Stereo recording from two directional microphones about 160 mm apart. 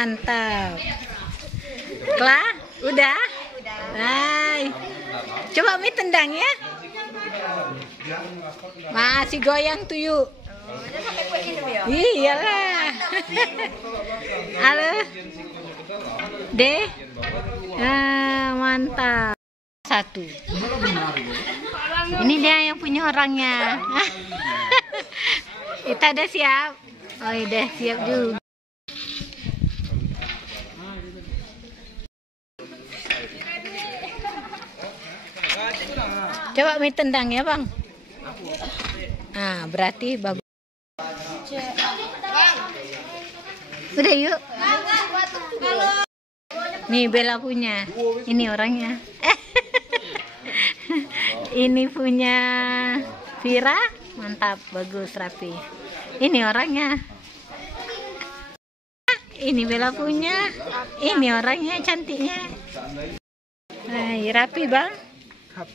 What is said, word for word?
Mantap. Kelar? Udah? Nah, coba Mi tendang ya. Masih goyang tuh yuk. Iyalah. Halo. Deh. Ah, mantap. Satu. Ini dia yang punya orangnya. Kita udah siap. Oh, udah siap juga. Coba Mi tendang ya Bang. Nah, berarti bagus. Udah yuk. Nih Bella punya. Ini orangnya. Ini punya Vira. Mantap, bagus, rapi. Ini orangnya. Ini Bella punya. Ini orangnya cantiknya. Nah, rapi Bang.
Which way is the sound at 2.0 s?
Centre (ahead or behind).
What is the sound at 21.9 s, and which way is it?
A woman's voice, 5° left (ahead or behind).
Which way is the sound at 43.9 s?
20° right (ahead or behind).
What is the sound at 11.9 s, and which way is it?
Speech, centre (ahead or behind).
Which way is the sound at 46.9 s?
5° left (ahead or behind).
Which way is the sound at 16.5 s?
5° left (ahead or behind).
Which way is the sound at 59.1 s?
5° left (ahead or behind).